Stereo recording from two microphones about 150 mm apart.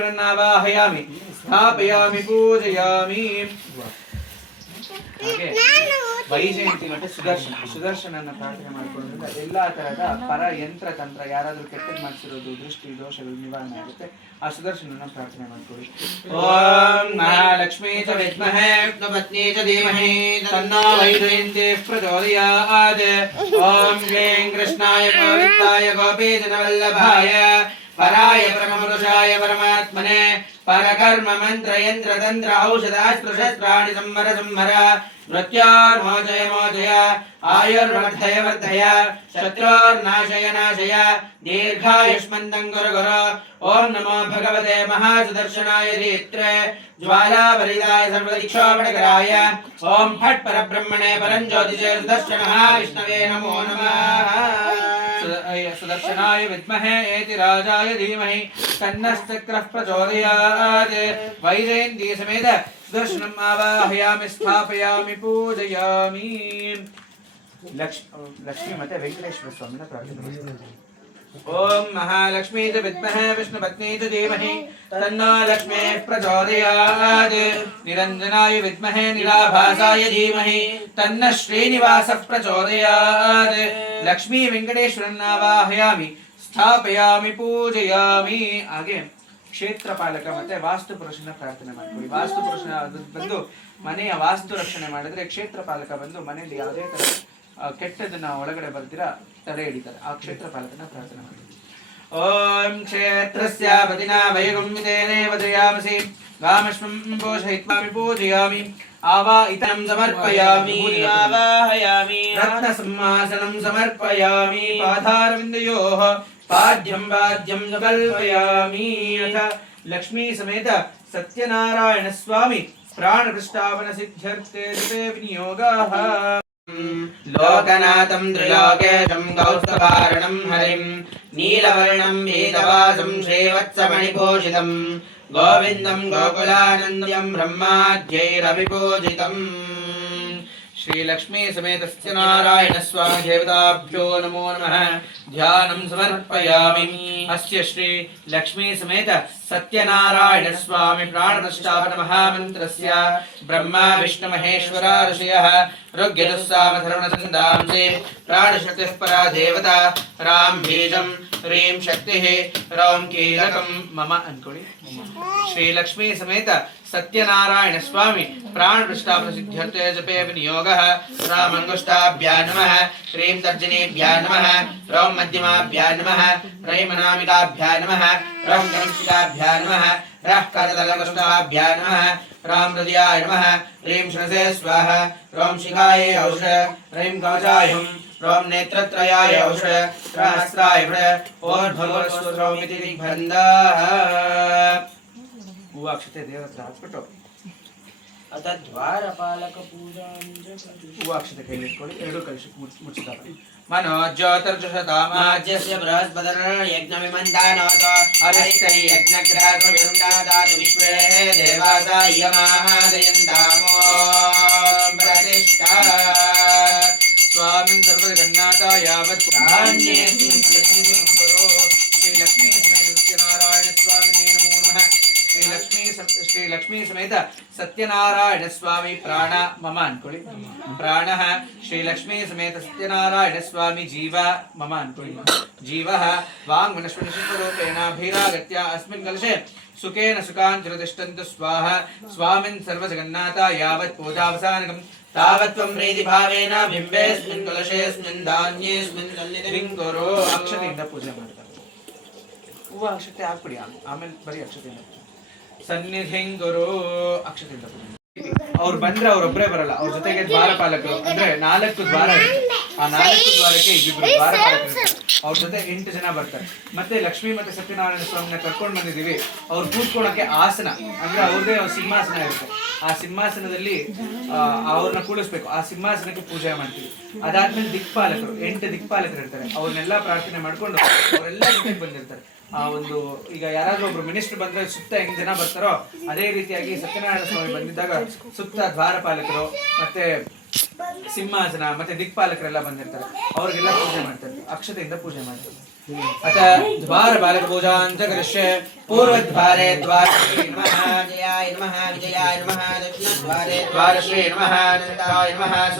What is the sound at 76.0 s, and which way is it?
Speech, 20° left (ahead or behind).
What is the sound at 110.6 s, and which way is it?
Mantra, 35° left (ahead or behind).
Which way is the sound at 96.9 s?
5° left (ahead or behind).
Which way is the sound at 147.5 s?
30° left (ahead or behind).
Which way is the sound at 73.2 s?
20° left (ahead or behind).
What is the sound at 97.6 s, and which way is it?
Mantra, 20° left (ahead or behind).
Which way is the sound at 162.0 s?
30° left (ahead or behind).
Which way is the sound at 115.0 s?
20° left (ahead or behind).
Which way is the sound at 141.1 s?
30° left (ahead or behind).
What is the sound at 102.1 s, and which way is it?
Mantra, 25° left (ahead or behind).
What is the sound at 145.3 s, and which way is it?
Speech, 30° left (ahead or behind).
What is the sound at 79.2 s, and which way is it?
Mantra, 30° left (ahead or behind).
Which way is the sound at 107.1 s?
25° left (ahead or behind).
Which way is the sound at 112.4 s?
25° left (ahead or behind).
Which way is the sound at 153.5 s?
30° left (ahead or behind).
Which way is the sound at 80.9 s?
30° left (ahead or behind).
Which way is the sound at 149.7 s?
30° left (ahead or behind).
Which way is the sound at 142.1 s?
30° left (ahead or behind).